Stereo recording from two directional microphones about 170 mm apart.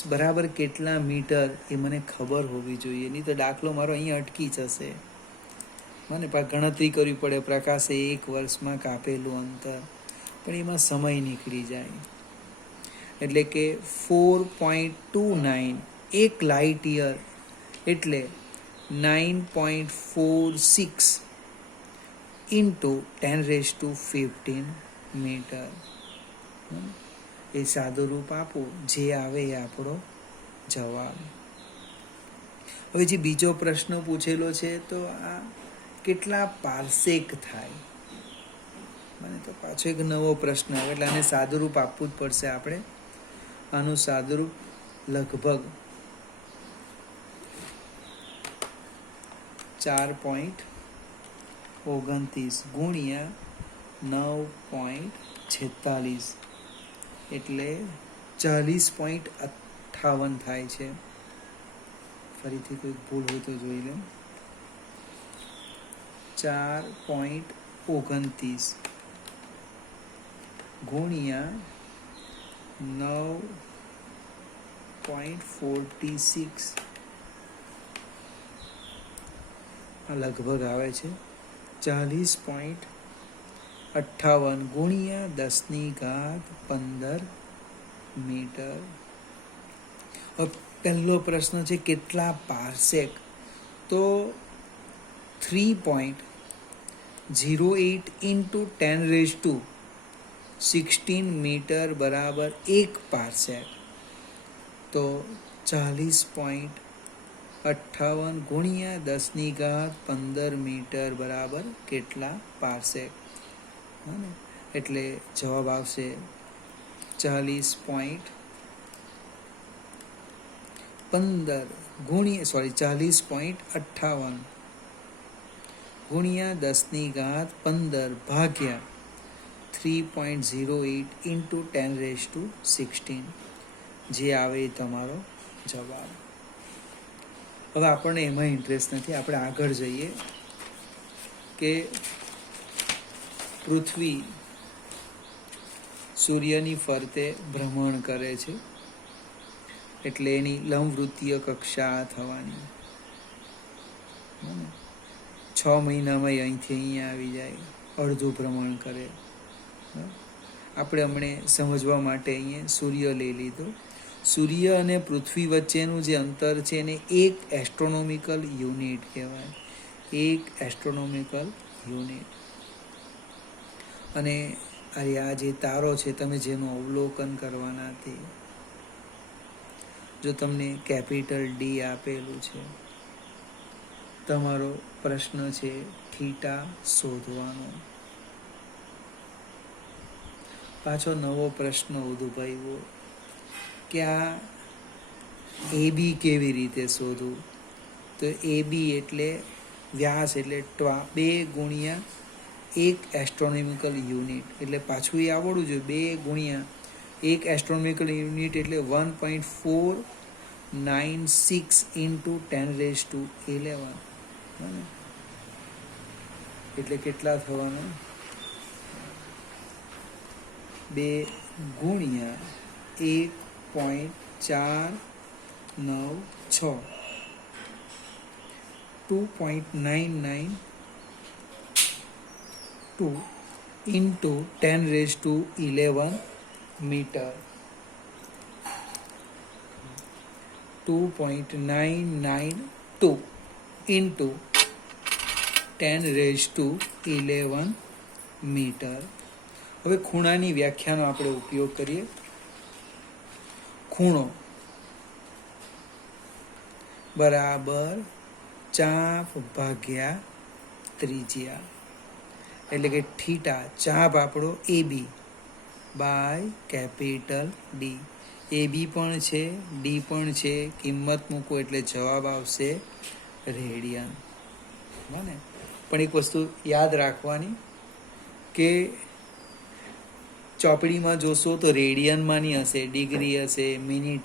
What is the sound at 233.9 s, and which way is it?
Speech, 65° left (ahead or behind).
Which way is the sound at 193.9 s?
60° left (ahead or behind).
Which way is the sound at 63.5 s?
60° left (ahead or behind).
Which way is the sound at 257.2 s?
60° left (ahead or behind).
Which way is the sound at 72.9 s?
65° left (ahead or behind).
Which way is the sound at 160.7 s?
65° left (ahead or behind).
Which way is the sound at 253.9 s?
70° left (ahead or behind).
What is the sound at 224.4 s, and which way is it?
Speech, 60° left (ahead or behind).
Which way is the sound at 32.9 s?
60° left (ahead or behind).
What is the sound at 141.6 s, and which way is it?
Speech, 65° left (ahead or behind).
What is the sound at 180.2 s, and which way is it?
Speech, 70° left (ahead or behind).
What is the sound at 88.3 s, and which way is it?
Speech, 65° left (ahead or behind).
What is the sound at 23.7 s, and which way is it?
Speech, 65° left (ahead or behind).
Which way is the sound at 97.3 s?
70° left (ahead or behind).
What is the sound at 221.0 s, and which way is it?
Speech, 60° left (ahead or behind).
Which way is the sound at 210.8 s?
65° left (ahead or behind).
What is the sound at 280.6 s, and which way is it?
Speech, 65° left (ahead or behind).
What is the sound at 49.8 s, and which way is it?
Speech, 60° left (ahead or behind).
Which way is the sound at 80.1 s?
60° left (ahead or behind).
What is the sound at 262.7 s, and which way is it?
Speech, 65° left (ahead or behind).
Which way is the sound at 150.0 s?
65° left (ahead or behind).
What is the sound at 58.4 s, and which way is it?
Speech, 60° left (ahead or behind).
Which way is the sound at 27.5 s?
70° left (ahead or behind).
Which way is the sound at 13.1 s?
65° left (ahead or behind).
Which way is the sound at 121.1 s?
65° left (ahead or behind).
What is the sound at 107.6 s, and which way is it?
Speech, 70° left (ahead or behind).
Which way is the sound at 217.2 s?
65° left (ahead or behind).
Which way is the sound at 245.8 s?
60° left (ahead or behind).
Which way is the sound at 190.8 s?
70° left (ahead or behind).